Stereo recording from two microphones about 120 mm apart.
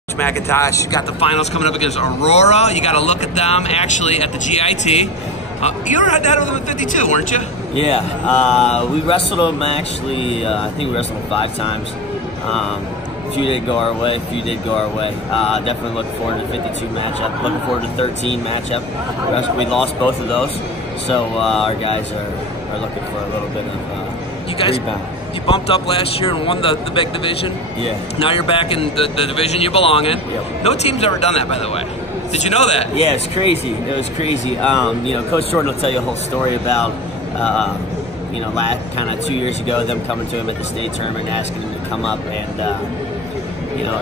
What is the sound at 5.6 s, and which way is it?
A man's voice, 80° left.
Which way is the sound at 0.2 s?
20° left (ahead or behind).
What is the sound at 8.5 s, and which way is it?
Speech, 60° left (ahead or behind).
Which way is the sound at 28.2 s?
50° left (ahead or behind).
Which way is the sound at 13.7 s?
50° left (ahead or behind).